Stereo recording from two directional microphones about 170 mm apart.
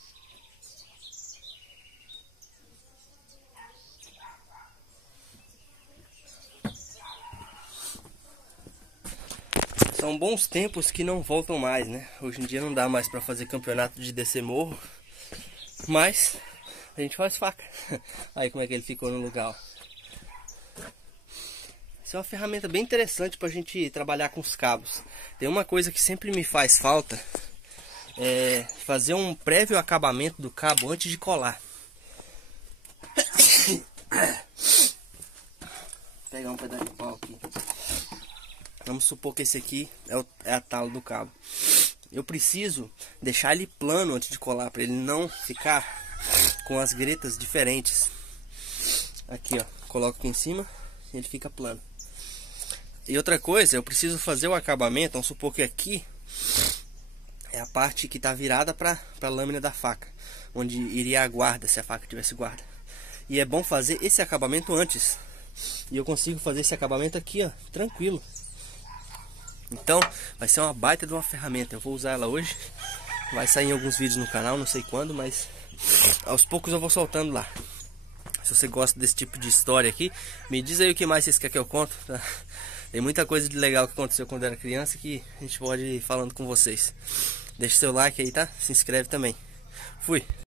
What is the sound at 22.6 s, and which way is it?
Speech, centre (ahead or behind).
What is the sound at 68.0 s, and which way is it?
Speech, 30° right (ahead or behind).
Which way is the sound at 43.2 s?
20° right (ahead or behind).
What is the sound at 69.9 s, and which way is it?
Speech, 5° right (ahead or behind).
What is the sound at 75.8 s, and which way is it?
Speech, 15° right (ahead or behind).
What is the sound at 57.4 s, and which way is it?
Speech, 20° right (ahead or behind).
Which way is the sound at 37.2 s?
10° right (ahead or behind).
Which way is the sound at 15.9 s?
5° right (ahead or behind).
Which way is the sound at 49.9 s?
35° right (ahead or behind).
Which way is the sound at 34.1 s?
25° right (ahead or behind).